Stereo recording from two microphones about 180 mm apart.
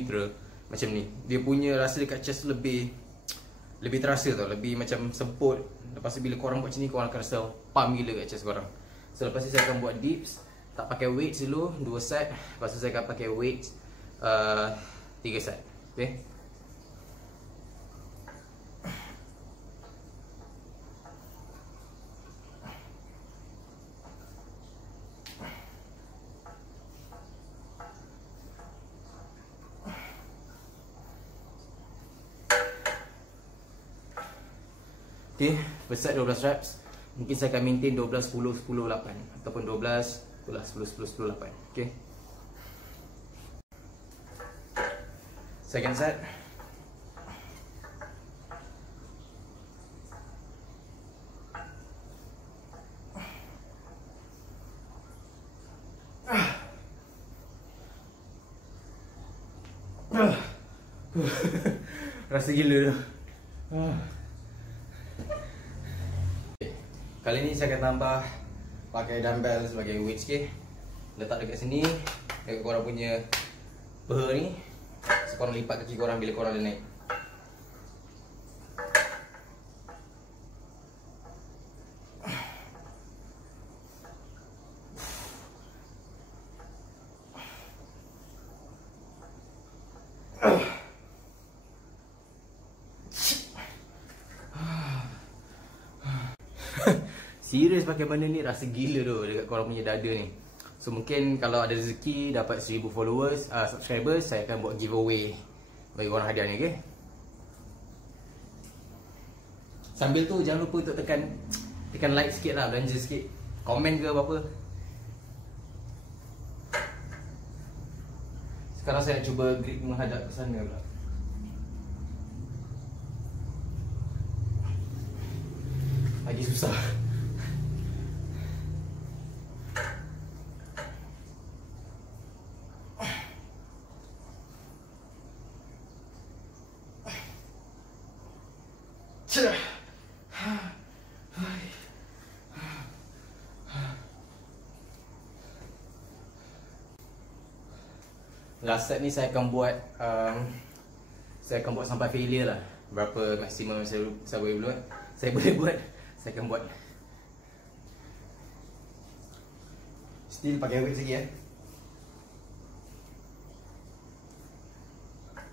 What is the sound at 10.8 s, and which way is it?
Speech, centre (ahead or behind).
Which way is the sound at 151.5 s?
10° right (ahead or behind).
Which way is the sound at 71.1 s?
5° right (ahead or behind).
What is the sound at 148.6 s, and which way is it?
Speech, 5° right (ahead or behind).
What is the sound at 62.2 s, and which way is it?
A man's voice, 10° right (ahead or behind).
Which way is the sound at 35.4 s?
15° right (ahead or behind).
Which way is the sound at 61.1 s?
5° left (ahead or behind).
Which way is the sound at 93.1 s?
10° left (ahead or behind).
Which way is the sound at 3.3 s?
5° right (ahead or behind).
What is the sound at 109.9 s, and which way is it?
Speech, 25° right (ahead or behind).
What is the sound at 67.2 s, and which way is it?
A man's voice, 10° right (ahead or behind).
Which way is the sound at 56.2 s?
15° left (ahead or behind).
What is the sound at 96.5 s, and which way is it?
Sneeze, centre (ahead or behind).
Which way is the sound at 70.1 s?
5° right (ahead or behind).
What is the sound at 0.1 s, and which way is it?
Speech, 5° right (ahead or behind).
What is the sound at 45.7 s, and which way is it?
Speech, centre (ahead or behind).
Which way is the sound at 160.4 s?
15° right (ahead or behind).